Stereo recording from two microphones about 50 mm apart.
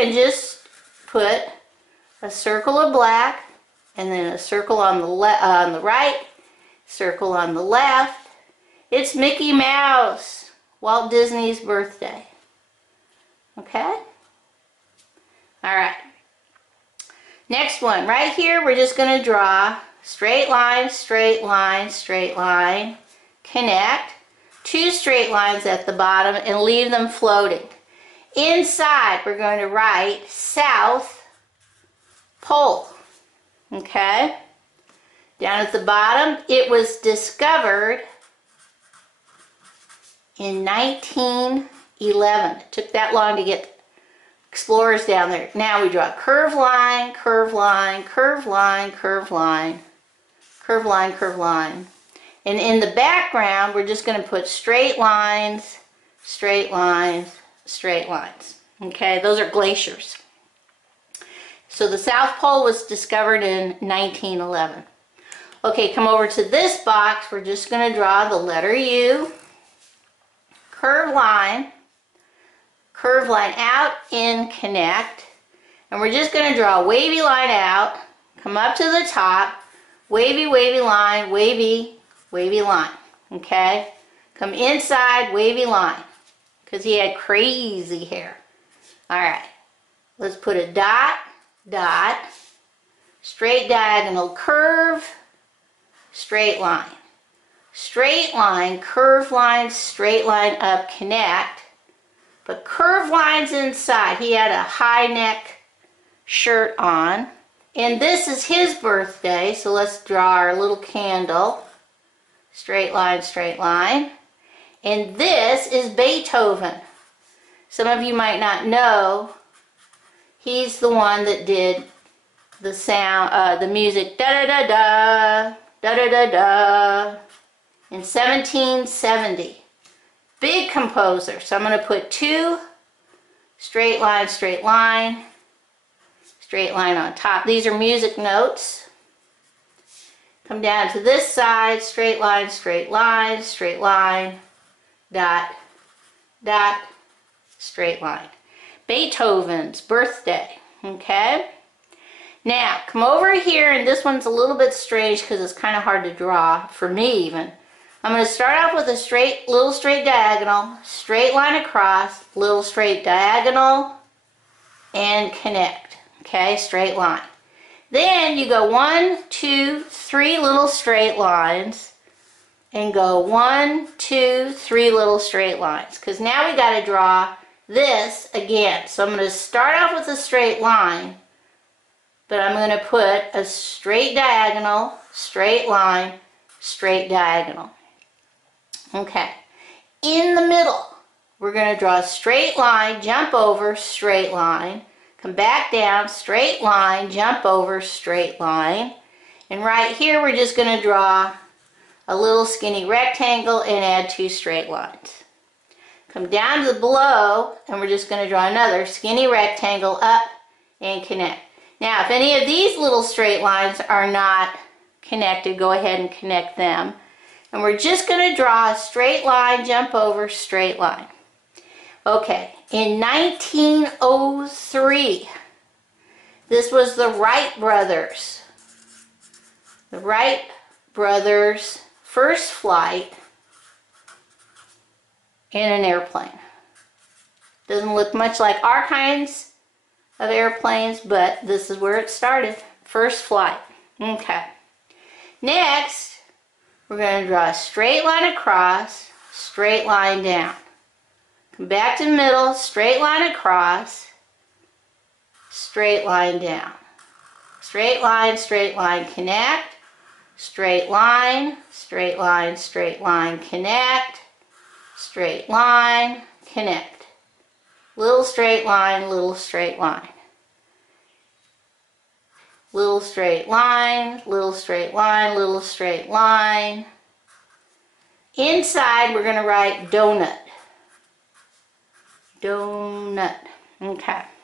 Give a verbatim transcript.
And just put a circle of black, and then a circle on the le uh, on the right, circle on the left. It's Mickey Mouse, Walt Disney's birthday. Okay? Alright. Next one, right here, we're just going to draw straight line, straight line, straight line, connect, two straight lines at the bottom, and leave them floating. Inside, we're going to write South Pole. Okay? Down at the bottom, it was discovered in nineteen eleven. It took that long to get explorers down there. Now we draw curved line, curved line, curved line, curved line, curved line, curved line. And in the background, we're just going to put straight lines, straight lines, straight lines. Okay, those are glaciers. So the South Pole was discovered in nineteen eleven. Okay, come over to this box. We're just going to draw the letter U, curved line, curved line out, in, connect. And we're just going to draw a wavy line out, come up to the top, wavy, wavy line, wavy, wavy line. Okay? Come inside, wavy line. Because he had crazy hair. Alright. Let's put a dot, dot, straight diagonal curve, straight line. Straight line, curved line, straight line up, connect. But curved lines inside. He had a high neck shirt on. And this is his birthday, so let's draw our little candle. Straight line, straight line. And this is Beethoven. Some of you might not know, he's the one that did the sound, uh, the music, da-da-da-da, da-da-da-da, in seventeen seventy. Big composer. So I'm going to put two, straight line, straight line, straight line on top. These are music notes. Come down to this side, straight line, straight line, straight line, dot, dot, straight line. Beethoven's birthday. Okay? Now, come over here, and this one's a little bit strange because it's kind of hard to draw, for me even. I'm going to start off with a straight, little straight diagonal, straight line across, little straight diagonal, and connect. Okay, straight line. Then you go one, two, three little straight lines, and go one, two, three little straight lines. Because now we got to draw this again. So I'm going to start off with a straight line, but I'm going to put a straight diagonal, straight line, straight diagonal. Okay, in the middle, we're going to draw a straight line, jump over, straight line, come back down, straight line, jump over, straight line. And right here, we're just going to draw a little skinny rectangle and add two straight lines. Come down to the below, and we're just going to draw another skinny rectangle up and connect. Now, if any of these little straight lines are not connected, go ahead and connect them. And we're just going to draw a straight line, jump over, straight line. Okay, in nineteen oh three, this was the Wright brothers. The Wright brothers' first flight in an airplane. Doesn't look much like our kinds of airplanes, but this is where it started. First flight. Okay. Next, we're going to draw a straight line across, straight line down. Come back to the middle, straight line across, straight line down. Straight line, straight line, connect. Straight line, straight line, straight line, connect. Straight line, connect. Little straight line, little straight line. Little straight line, little straight line, little straight line. Inside, we're going to write donut. Donut. Okay.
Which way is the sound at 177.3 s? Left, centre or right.
Centre.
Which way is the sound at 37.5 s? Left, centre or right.
Centre.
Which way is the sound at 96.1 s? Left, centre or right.
Centre.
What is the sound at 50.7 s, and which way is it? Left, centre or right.
Speech, centre.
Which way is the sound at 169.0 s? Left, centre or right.
Centre.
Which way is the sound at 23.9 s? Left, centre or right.
Centre.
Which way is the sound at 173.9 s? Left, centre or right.
Centre.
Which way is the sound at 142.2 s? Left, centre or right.
Centre.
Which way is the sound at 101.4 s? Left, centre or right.
Centre.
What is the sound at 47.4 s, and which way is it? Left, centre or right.
Speech, centre.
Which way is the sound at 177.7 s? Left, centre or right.
Centre.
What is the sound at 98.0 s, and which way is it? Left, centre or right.
A woman's voice, centre.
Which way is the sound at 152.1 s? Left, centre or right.
Right.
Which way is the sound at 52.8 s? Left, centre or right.
Centre.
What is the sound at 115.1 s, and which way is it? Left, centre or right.
Speech, centre.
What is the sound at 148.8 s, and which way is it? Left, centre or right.
Speech, right.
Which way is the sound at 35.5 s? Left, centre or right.
Centre.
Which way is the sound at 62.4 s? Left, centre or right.
Right.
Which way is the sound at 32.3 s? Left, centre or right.
Centre.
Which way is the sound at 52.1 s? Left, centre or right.
Right.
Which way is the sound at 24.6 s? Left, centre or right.
Centre.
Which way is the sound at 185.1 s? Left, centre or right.
Centre.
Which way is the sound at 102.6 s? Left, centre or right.
Centre.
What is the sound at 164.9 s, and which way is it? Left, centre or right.
A woman's voice, centre.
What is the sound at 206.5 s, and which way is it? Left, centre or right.
A woman's voice, centre.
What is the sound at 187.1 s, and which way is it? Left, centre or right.
Speech, centre.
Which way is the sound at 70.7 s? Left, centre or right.
Centre.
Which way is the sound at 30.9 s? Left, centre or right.
Right.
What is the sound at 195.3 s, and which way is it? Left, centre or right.
A woman's voice, centre.